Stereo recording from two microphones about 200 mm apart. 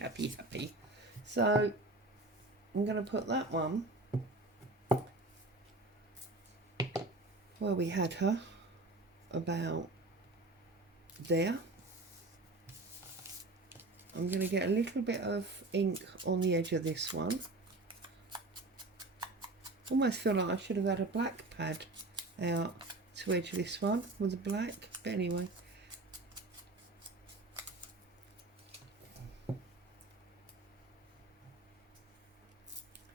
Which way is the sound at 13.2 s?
15° right (ahead or behind).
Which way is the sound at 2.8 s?
60° right (ahead or behind).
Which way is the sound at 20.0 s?
60° right (ahead or behind).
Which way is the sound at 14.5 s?
60° right (ahead or behind).